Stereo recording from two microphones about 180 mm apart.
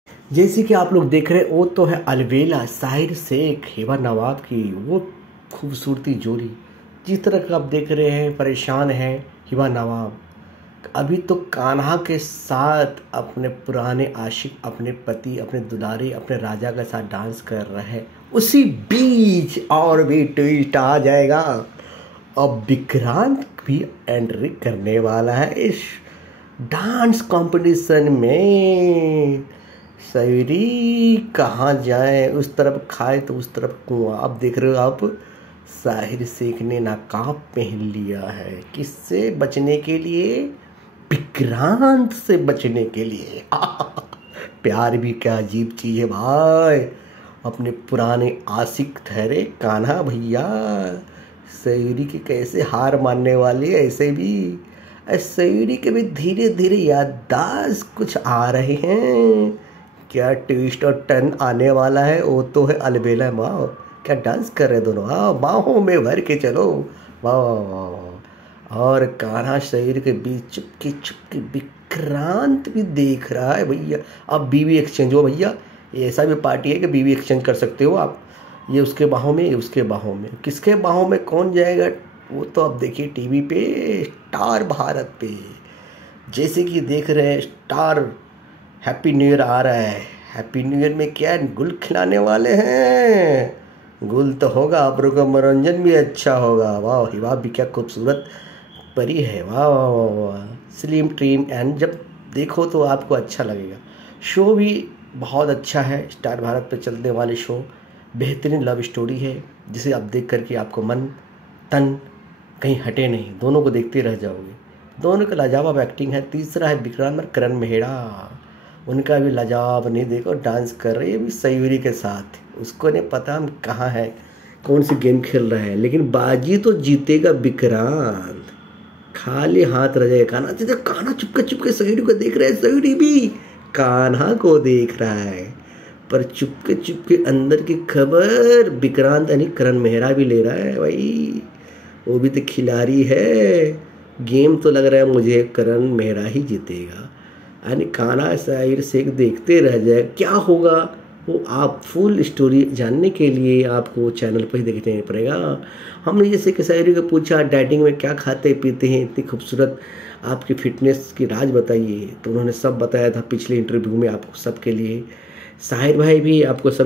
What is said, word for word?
जैसे कि आप लोग देख रहे हैं, वो तो है अलबेला, साहिर शेख, हिबा नवाज की वो खूबसूरती जोड़ी। जिस तरह का आप देख रहे हैं, परेशान है हिबा नवाज। अभी तो कान्हा के साथ अपने पुराने आशिक, अपने पति, अपने दुलारी, अपने राजा के साथ डांस कर रहे हैं। उसी बीच और भी ट्विस्ट आ जाएगा। अब विक्रांत भी एंट्री करने वाला है इस डांस कंपटीशन में। सैरी कहाँ जाए, उस तरफ खाए तो उस तरफ कुआं। अब देख रहे हो आप, साहिर शेख ने नकाब पहन लिया है। किससे बचने के लिए? विक्रांत से बचने के लिए। प्यार भी क्या अजीब चीज़ है भाई। अपने पुराने आशिक ठहरे कान्हा भैया सैरी के कैसे हार मानने वाले। ऐसे भी सैरी के भी धीरे धीरे याददाश्त कुछ आ रहे हैं। क्या ट्विस्ट और टर्न आने वाला है। वो तो है अलबेला माँ, क्या डांस कर रहे दोनों। हाँ, बाहों में भर के चलो, वाह। और कान्हा शरीर के बीच चुपके चुपके विक्रांत भी देख रहा है भैया। अब बीवी एक्सचेंज हो भैया, ऐसा भी पार्टी है कि बीवी एक्सचेंज कर सकते हो आप। ये उसके बाहों में, ये उसके बाहों में, किसके बाहों में कौन जाएगा वो तो अब देखिए टीवी पे, स्टार भारत पे। जैसे कि देख रहे हैं, स्टार हैप्पी न्यू ईयर आ रहा है। हैप्पी न्यू ईयर में क्या गुल खिलाने वाले हैं। गुल तो होगा, आप लोगों का मनोरंजन भी अच्छा होगा। वाह, हिबा भी क्या खूबसूरत परी है। वाह वाह वाह, स्लिम ट्रीम एंड जब देखो तो आपको अच्छा लगेगा। शो भी बहुत अच्छा है, स्टार भारत पर चलने वाले शो। बेहतरीन लव स्टोरी है जिसे आप देख करके आपको मन तन कहीं हटे नहीं, दोनों को देखते रह जाओगे। दोनों का लाजवाब एक्टिंग है। तीसरा है विक्रांत और करण मेहरा, उनका भी लाजवाब नहीं, देखो डांस कर रही है भी सैरी के साथ। उसको नहीं पता हम कहाँ हैं, कौन सी गेम खेल रहे हैं, लेकिन बाजी तो जीतेगा विक्रांत। खाली हाथ रह जाएगा कान्हा। तो कान्हा चुपके चुपके सैरी को देख रहा है, सैरी भी कान्हा को देख रहा है, पर चुपके चुपके अंदर की खबर विक्रांत यानी करण मेहरा भी ले रहा है। भाई वो भी तो खिलाड़ी है। गेम तो लग रहा है मुझे करण मेहरा ही जीतेगा, यानी कान्हा साहिर शेख देखते रह जाए। क्या होगा वो आप फुल स्टोरी जानने के लिए आपको चैनल पर ही देखने पड़ेगा। हमने जैसे कि साहिर को पूछा डाइटिंग में क्या खाते पीते हैं, इतनी खूबसूरत आपकी फिटनेस की राज बताइए, तो उन्होंने सब बताया था पिछले इंटरव्यू में आपको सबके लिए। साहिर भाई भी आपको सब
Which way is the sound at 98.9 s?
10° right (ahead or behind).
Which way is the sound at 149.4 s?
10° right (ahead or behind).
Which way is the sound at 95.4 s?
15° right (ahead or behind).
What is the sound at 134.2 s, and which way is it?
Speech, 30° right (ahead or behind).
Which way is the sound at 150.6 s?
30° right (ahead or behind).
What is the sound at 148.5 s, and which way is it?
Speech, 40° right (ahead or behind).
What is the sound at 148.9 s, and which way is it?
Speech, 60° right (ahead or behind).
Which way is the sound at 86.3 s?
15° right (ahead or behind).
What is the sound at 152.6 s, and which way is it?
Speech, 10° right (ahead or behind).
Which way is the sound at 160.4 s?
5° right (ahead or behind).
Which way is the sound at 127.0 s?
10° right (ahead or behind).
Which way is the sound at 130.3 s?
30° right (ahead or behind).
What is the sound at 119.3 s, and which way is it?
Speech, 10° right (ahead or behind).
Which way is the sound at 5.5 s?
10° right (ahead or behind).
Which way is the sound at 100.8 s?
10° right (ahead or behind).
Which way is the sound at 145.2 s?
10° right (ahead or behind).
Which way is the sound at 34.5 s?
10° right (ahead or behind).